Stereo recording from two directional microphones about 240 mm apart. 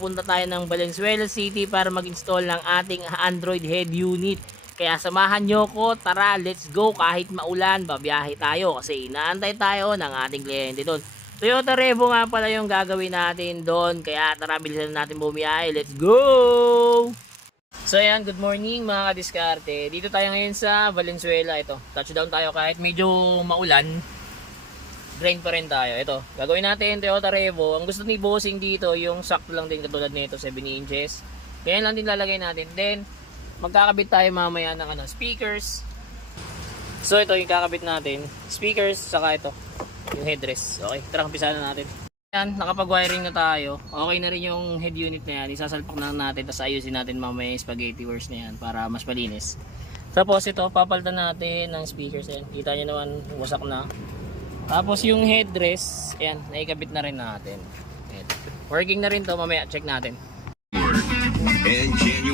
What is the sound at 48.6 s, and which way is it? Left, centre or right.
Speech, centre.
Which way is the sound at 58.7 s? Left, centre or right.
Centre.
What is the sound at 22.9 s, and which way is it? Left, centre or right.
Speech, left.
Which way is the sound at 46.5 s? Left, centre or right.
Centre.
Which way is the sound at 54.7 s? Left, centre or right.
Right.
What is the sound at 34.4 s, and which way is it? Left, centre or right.
Speech, centre.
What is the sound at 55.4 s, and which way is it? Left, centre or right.
Speech, right.